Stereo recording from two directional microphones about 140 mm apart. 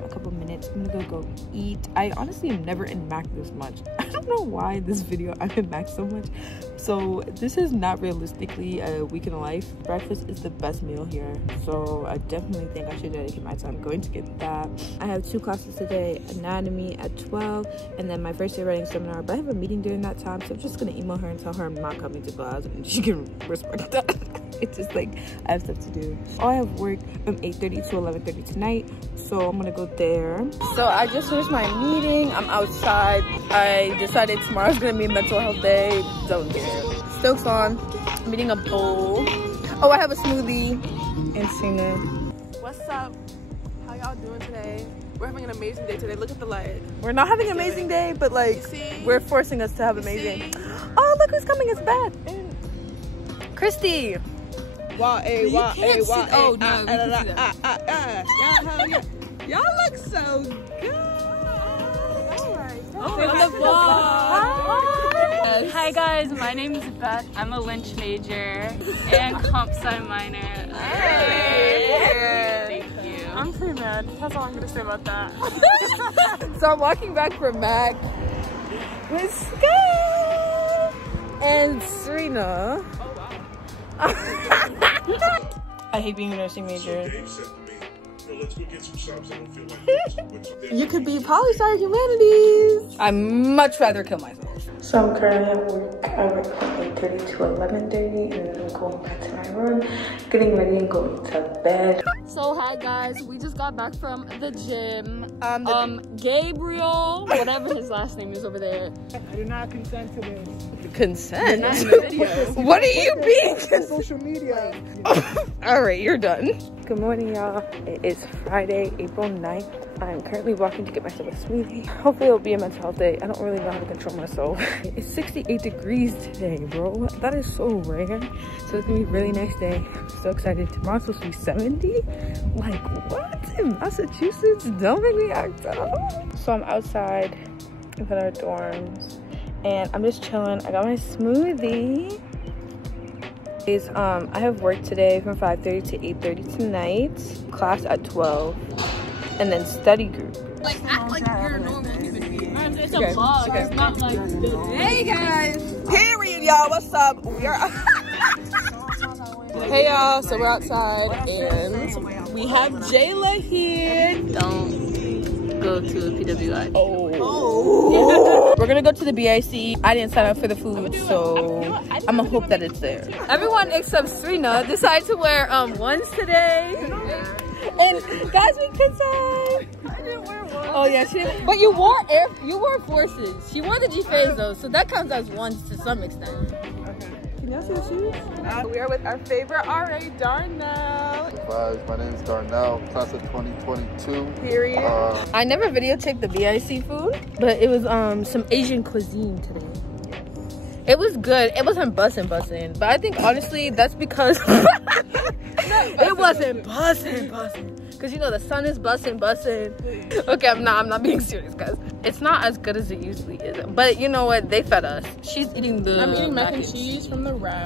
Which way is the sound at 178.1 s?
65° right (ahead or behind).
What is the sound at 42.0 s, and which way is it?
Music, 30° left (ahead or behind).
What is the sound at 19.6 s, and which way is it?
Speech, 15° right (ahead or behind).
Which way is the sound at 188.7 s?
20° right (ahead or behind).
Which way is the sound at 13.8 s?
10° right (ahead or behind).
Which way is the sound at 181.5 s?
25° right (ahead or behind).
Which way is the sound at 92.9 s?
5° right (ahead or behind).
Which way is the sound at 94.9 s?
35° right (ahead or behind).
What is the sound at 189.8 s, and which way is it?
A woman's voice, 25° left (ahead or behind).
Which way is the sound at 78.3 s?
55° right (ahead or behind).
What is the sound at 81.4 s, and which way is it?
A woman's voice, 30° right (ahead or behind).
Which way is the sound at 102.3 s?
45° right (ahead or behind).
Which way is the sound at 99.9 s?
30° right (ahead or behind).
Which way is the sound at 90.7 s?
40° right (ahead or behind).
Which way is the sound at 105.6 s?
50° right (ahead or behind).